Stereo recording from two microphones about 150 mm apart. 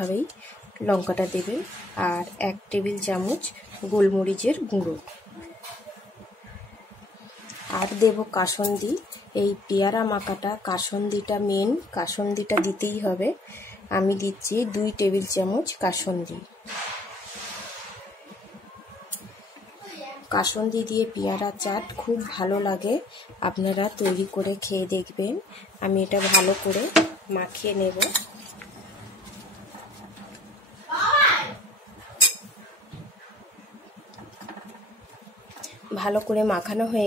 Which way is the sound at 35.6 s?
Centre (ahead or behind).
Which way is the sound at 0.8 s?
10° left (ahead or behind).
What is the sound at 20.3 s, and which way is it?
Speech, 25° left (ahead or behind).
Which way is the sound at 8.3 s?
25° left (ahead or behind).